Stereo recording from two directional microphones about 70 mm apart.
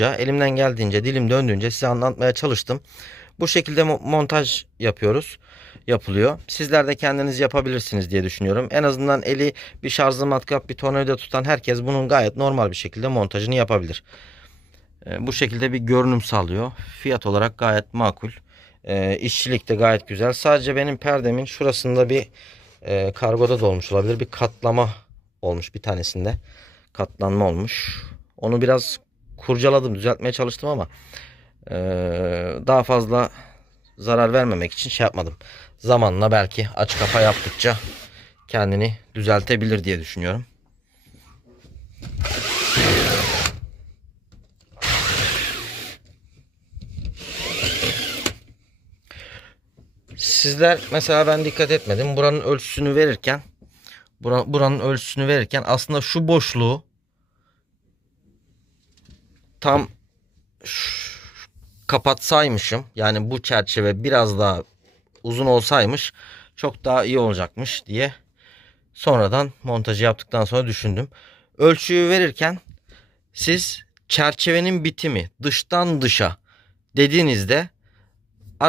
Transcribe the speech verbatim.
Elimden geldiğince, dilim döndüğünce size anlatmaya çalıştım. Bu şekilde montaj yapıyoruz. Yapılıyor. Sizler de kendiniz yapabilirsiniz diye düşünüyorum. En azından eli bir şarjlı matkap, bir tornavida tutan herkes bunun gayet normal bir şekilde montajını yapabilir. Bu şekilde bir görünüm sağlıyor. Fiyat olarak gayet makul. İşçilik de gayet güzel. Sadece benim perdemin şurasında bir kargoda da olmuş olabilir. Bir katlama olmuş bir tanesinde. Katlanma olmuş. Onu biraz kurcaladım, düzeltmeye çalıştım ama daha fazla zarar vermemek için şey yapmadım. Zamanla belki aç kapa yaptıkça kendini düzeltebilir diye düşünüyorum. Sizler mesela, ben dikkat etmedim. Buranın ölçüsünü verirken buranın ölçüsünü verirken aslında şu boşluğu tam kapatsaymışım. Yani bu çerçeve biraz daha uzun olsaymış çok daha iyi olacakmış diye sonradan montajı yaptıktan sonra düşündüm. Ölçüyü verirken siz çerçevenin bitimi dıştan dışa dediğinizde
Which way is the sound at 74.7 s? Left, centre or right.
Centre.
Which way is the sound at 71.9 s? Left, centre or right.
Left.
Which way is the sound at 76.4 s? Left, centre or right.
Centre.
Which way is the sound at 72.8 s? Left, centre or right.
Centre.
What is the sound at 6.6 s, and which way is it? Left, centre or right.
Speech, left.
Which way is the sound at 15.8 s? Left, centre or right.
Left.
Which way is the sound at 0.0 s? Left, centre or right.
Centre.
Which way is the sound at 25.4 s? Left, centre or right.
Left.